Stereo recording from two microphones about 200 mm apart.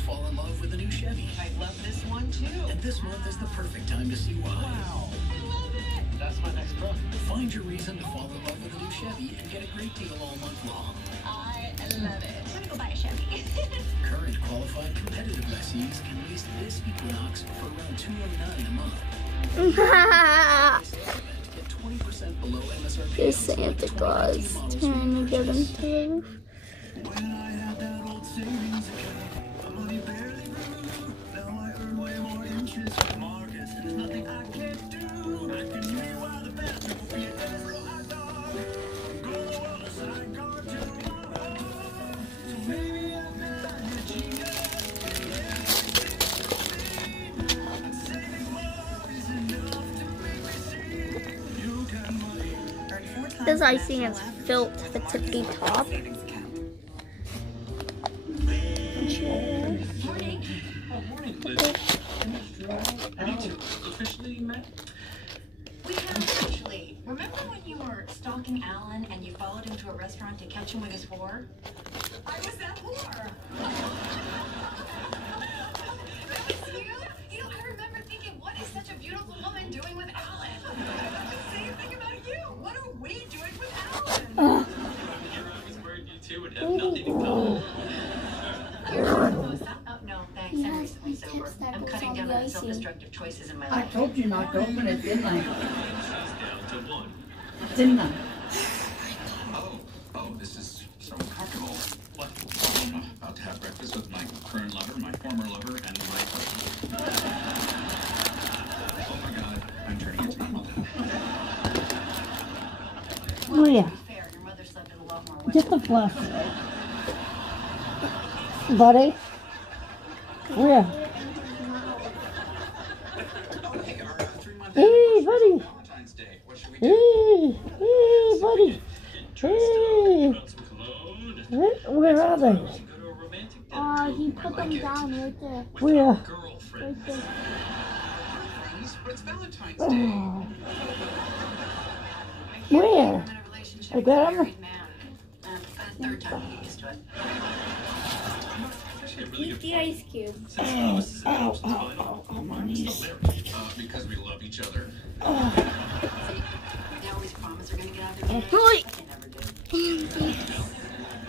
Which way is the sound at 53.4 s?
5° right (ahead or behind).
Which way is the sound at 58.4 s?
5° right (ahead or behind).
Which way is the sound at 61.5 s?
25° left (ahead or behind).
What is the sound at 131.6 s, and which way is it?
Speech, 5° right (ahead or behind).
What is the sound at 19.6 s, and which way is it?
Speech, 10° right (ahead or behind).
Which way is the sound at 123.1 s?
10° right (ahead or behind).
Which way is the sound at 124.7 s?
10° right (ahead or behind).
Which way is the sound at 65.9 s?
25° left (ahead or behind).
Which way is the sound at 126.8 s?
10° right (ahead or behind).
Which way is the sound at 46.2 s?
25° left (ahead or behind).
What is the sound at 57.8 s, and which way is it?
Music, 20° left (ahead or behind).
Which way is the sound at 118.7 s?
5° right (ahead or behind).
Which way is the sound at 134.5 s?
5° right (ahead or behind).